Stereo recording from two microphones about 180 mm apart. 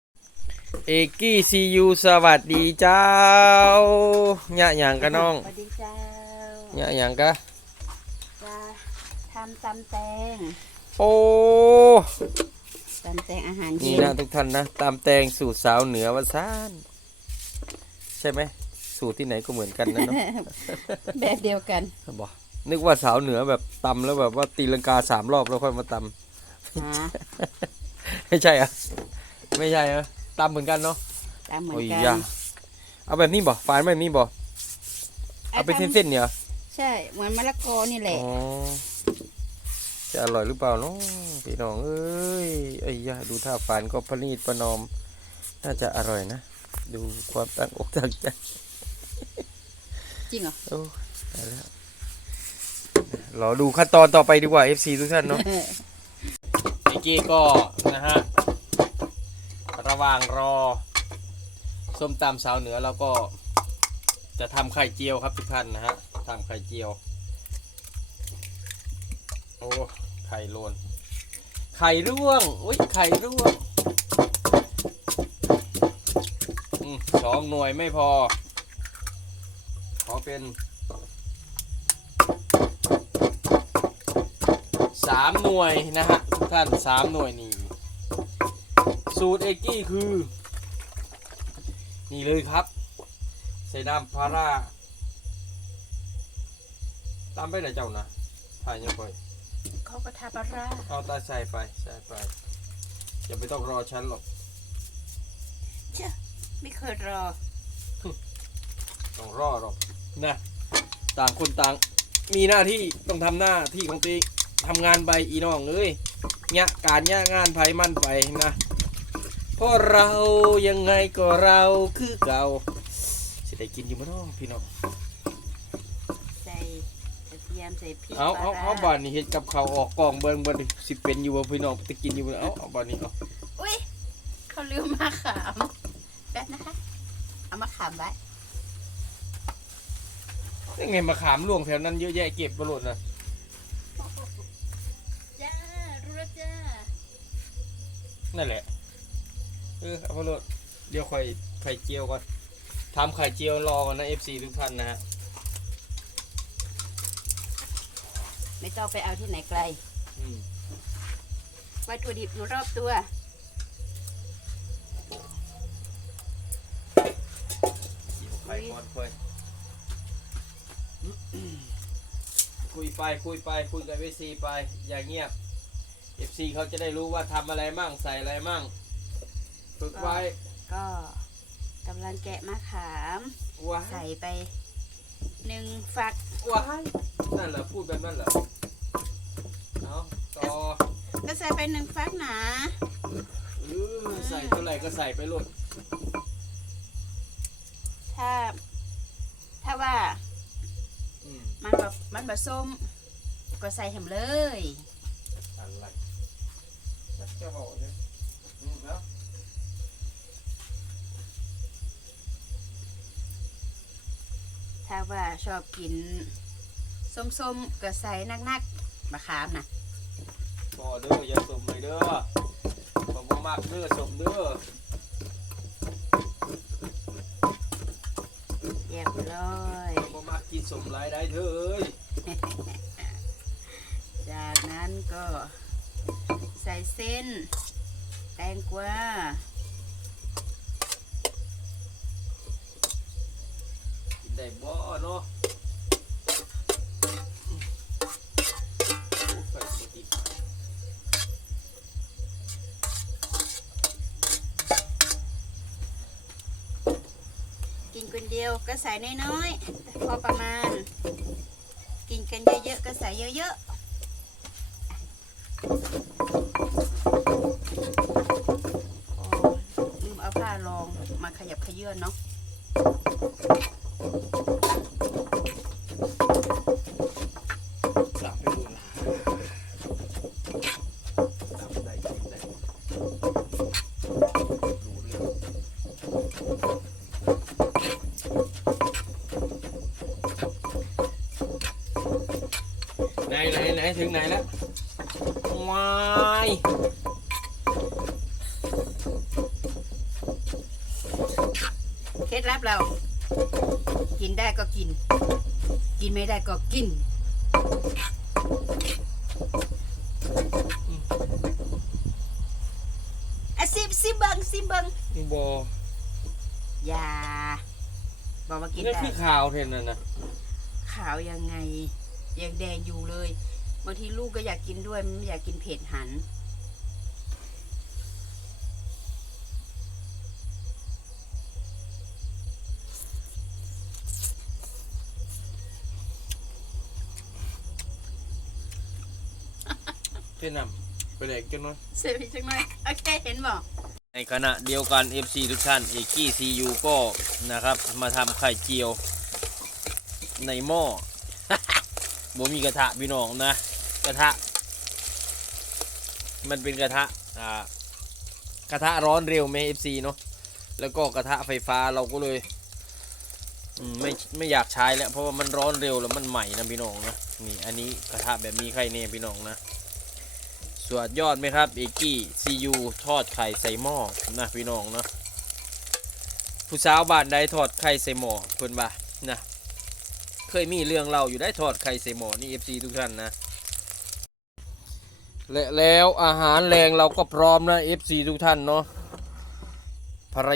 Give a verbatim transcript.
เอกกี้ซียูสวัสดีเจ้าเนี่ยอย่างกันน้องสวัสดีเจ้าเนี่ยอย่างกะจะทำตำแตงโอ้ตำแตงอาหารนี่นะทุกท่านนะตำแตงสูตรสาวเหนือวะซ่านใช่ไหมสูตรที่ไหนก็เหมือนกันนะเนาะแบบเดียวกันบอกนึกว่าสาวเหนือแบบตำแล้วแบบว่าตีลังกาสามรอบแล้วค่อยมาตำไม่ใช่อ่ะไม่ใช่อ่ะตำเหมือนกันเนาะตำเหมือนกันเอาแบบนี้บ่ฝานแบบนี้บ่เอาไปเส้นๆเนี่ยใช่เหมือนมะละกอนี่แหละจะอร่อยหรือเปล่าเนาะพี่น้องเอ้ยไอ้ยาดูท่าฝานก็ประณีตประนอมน่าจะอร่อยนะดูความตั้งอกตั้งใจจริงเหรอโอ้ได้แล้วรอดูขั้นตอนต่อไปดีกว่า เอฟ ซี ทุกท่านเนาะเมื่อกี้ก็นะฮะระหว่างรอส้มตำสาวเหนือเราก็จะทำไข่เจียวครับทุกท่านนะฮะทำไข่เจียวโอ้ไข่โลนไข่ร่วงอุ้ยไข่ร่วงอืมสองหน่วยไม่พอขอเป็นสามหน่วยนะฮะทุกท่านสามหน่วยนี่สูตรเอกกี้คือนี่เลยครับใส่น้ำปลาร้าตามไปไหนเจ้านะถ่ายยังไงเขาก็ทาปลาร้าเอาตาใส่ไปใส่ไปอย่าไปต้องรอฉันหรอกเจ้าไม่เคยรอต้องรอหรอกนะต่างคนต่างมีหน้าที่ต้องทำหน้าที่ของตัวเองทำงานไปอีน้องเอ้ยเนี่ยการเนี่ยงานไผมันไปนะเพราะเรายังไงก็เราคือเก่าจะได้กินอยู่มั้งน้องพี่น้องใส่กระเทียมใส่พริกเอาเอาเอาบ้านนี้เห็ดกับเขาออกกล่องเบิ้งเบิ้งสิเป็นอยู่ว่าพี่น้องจะกินอยู่มั้งเอาเอาบ้านนี้เอาอุ้ยเขาลืมมะขามแป๊บนะคะเอามะขามไว้ยังไงมะขามล่วงแถวนั้นเยอะแยะเก็บประหลดนะจ้ารู้แล้วจ้านั่นแหละเออเอาประหลดเดี๋ยวไข่ไข่เจียวก่อนทำไข่เจียวรอก่อนนะ เอฟ ซี ทุกท่านนะฮะไม่ต้องไปเอาที่ไหนไกลวัตถุดิบอยู่รอบตัวไข่ก่อนคุยคุยไปคุยไปคุยกับ เอฟ ซี ไปอย่าเงียบ เอฟ ซี เขาจะได้รู้ว่าทำอะไรมั่งใส่อะไรมั่งฝึกไว้ก็กำลังแกะมะขามใส่ไปหนึ่งฝักว้ายนั่นเหรอพูดแบบนั้นเหรอเอาต่อก็ใส่ไปหนึ่งฝักหนาเออใส่เท่าไหร่ก็ใส่ไปโลดถ้าถ้าว่ามันแบบมันแบบส้มก็ใส่แหมเลยอะไรจะบอกเนี่ยแล้ว ถ้าว่าชอบกินส้มๆก็ใส่นักๆมะขามนะพอเด้ออย่าสมเลยเด้อผมบ่มักเด้อสมเด้อเรียบร้อยบ่มักกินสมหลายได้เด้อเอ้ยจากนั้นก็ใส่เส้นแตงกวากินได้บ่เนาะกินคนเดียวก็ใส่น้อยๆพอประมาณกินกันเยอะๆก็ใส่เยอะๆลืมเอาผ้ารองมาขยับขยื่นเนาะไหนไหนไหนถึงไหนแล้ววายเคล็ดลับเรากินได้ก็กินกินไม่ได้ก็กินอะซิบซิบบังซิบบังบออย่าบอกว่ากินได้นี่คือขาวเท่านั้นนะขาวยังไงยังแดงอยู่เลยบางทีลูกก็อยากกินด้วยไม่อยากกินเผ็ดหันเช่นน้ำไปแหลกจังหน่อยเสร็จจังหน่อยโอเคเห็นบอกในขณะเดียวกัน เอฟ ซี ทุกท่านเอกี้ซียูก็นะครับมาทำไข่เจียวในหม้อบ่มีกระทะพี่น้องนะกระทะมันเป็นกระทะอ่ากระทะร้อนเร็วไหม เอฟ ซี เนาะแล้วก็กระทะไฟฟ้าเราก็เลยไม่ไม่อยากใช้แล้วเพราะว่ามันร้อนเร็วแล้วมันใหม่นะพี่น้องนะนี่อันนี้กระทะแบบมีไข่เน่พี่น้องนะสวดยอดไหมครับเอกี้ซียูทอดไข่ใส่หม้อนะพี่น้องนะผู้สาวบ้านใดทอดไข่ใส่หม้อเพิ่นว่านะเคยมีเรื่องเราอยู่ได้ทอดไข่ใส่หม้อนี่ เอฟ ซี ทุกท่านนะและแล้วอาหารแรงเราก็พร้อมนะ เอฟ ซี ทุกท่านเนาะ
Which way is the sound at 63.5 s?
5° right (ahead or behind).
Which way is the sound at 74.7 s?
10° right (ahead or behind).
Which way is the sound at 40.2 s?
15° right (ahead or behind).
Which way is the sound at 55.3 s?
35° right (ahead or behind).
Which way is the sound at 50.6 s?
20° right (ahead or behind).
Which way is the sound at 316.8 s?
5° right (ahead or behind).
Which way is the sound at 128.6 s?
35° left (ahead or behind).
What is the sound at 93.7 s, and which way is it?
Speech, 35° left (ahead or behind).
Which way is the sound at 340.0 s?
40° left (ahead or behind).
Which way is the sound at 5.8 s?
20° right (ahead or behind).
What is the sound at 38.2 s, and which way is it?
Speech, 10° right (ahead or behind).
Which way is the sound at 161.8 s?
10° right (ahead or behind).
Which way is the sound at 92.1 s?
35° left (ahead or behind).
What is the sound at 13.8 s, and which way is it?
Speech, 10° right (ahead or behind).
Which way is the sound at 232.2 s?
10° right (ahead or behind).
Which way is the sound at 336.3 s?
40° left (ahead or behind).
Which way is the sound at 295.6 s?
15° left (ahead or behind).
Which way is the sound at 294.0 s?
45° left (ahead or behind).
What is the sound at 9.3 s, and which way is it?
Speech, 10° right (ahead or behind).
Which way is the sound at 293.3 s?
65° left (ahead or behind).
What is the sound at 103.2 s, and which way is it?
Speech, 40° left (ahead or behind).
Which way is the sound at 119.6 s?
35° left (ahead or behind).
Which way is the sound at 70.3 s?
30° left (ahead or behind).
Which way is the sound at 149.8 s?
35° left (ahead or behind).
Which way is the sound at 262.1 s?
5° right (ahead or behind).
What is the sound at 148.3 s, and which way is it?
Speech, 35° left (ahead or behind).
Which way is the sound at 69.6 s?
30° left (ahead or behind).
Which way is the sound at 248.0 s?
5° right (ahead or behind).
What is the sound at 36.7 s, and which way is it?
Speech, 45° right (ahead or behind).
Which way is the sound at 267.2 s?
5° right (ahead or behind).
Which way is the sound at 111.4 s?
35° left (ahead or behind).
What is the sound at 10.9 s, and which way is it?
Speech, 5° right (ahead or behind).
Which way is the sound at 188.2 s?
5° right (ahead or behind).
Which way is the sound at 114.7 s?
45° left (ahead or behind).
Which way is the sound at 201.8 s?
5° right (ahead or behind).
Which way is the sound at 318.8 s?
35° left (ahead or behind).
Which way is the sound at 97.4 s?
30° left (ahead or behind).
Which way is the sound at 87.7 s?
10° right (ahead or behind).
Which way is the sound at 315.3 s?
55° left (ahead or behind).